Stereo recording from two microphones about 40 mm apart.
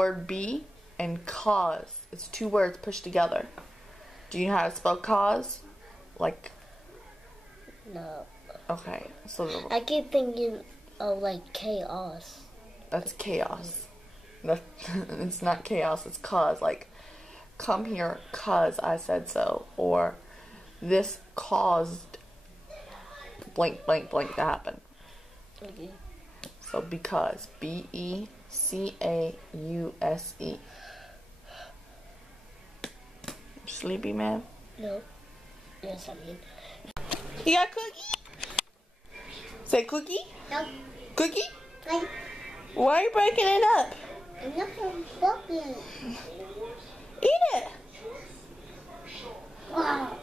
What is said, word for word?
Word be and cause. It's two words pushed together. Do you know how to spell cause? Like... No. Okay, so... The, I keep thinking of, like, chaos. That's chaos. No, it's not chaos, it's cause. Like, come here cause I said so. Or, this caused blank, blank, blank to happen. Okay. So, because. B E C A U S E. Sleepy, man? No. Yes, I mean. You got cookie? Say cookie? No. Cookie? No. Why are you breaking it up? I'm not broken. Eat it. Wow.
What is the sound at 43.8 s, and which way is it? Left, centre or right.
A woman's voice, centre.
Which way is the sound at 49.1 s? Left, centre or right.
Centre.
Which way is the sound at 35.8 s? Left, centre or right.
Centre.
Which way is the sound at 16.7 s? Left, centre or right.
Centre.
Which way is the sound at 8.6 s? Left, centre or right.
Centre.